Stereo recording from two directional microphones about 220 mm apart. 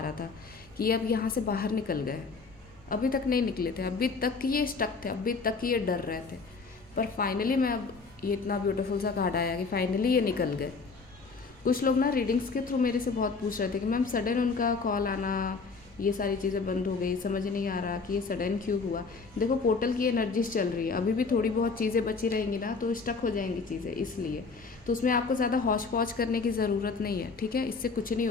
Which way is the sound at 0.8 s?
45° left (ahead or behind).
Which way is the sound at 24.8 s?
40° left (ahead or behind).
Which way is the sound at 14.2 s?
40° left (ahead or behind).